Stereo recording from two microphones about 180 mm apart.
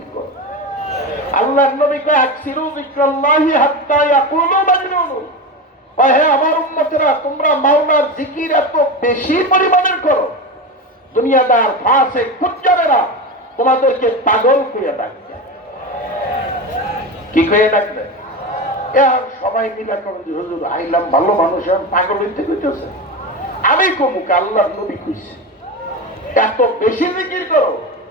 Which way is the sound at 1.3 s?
45° left (ahead or behind).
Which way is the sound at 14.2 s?
45° left (ahead or behind).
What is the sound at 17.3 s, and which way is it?
A man's voice, 45° left (ahead or behind).